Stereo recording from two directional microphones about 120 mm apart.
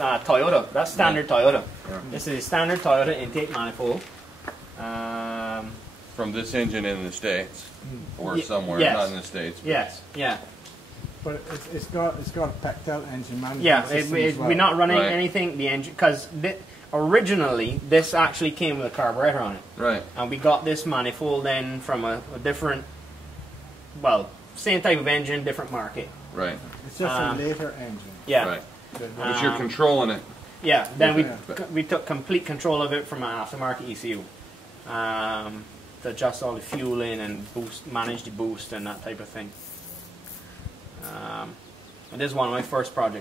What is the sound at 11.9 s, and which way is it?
Speech, 30° left (ahead or behind).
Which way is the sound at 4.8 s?
Centre (ahead or behind).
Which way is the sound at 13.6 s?
Centre (ahead or behind).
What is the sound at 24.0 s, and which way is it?
Speech, centre (ahead or behind).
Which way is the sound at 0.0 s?
Centre (ahead or behind).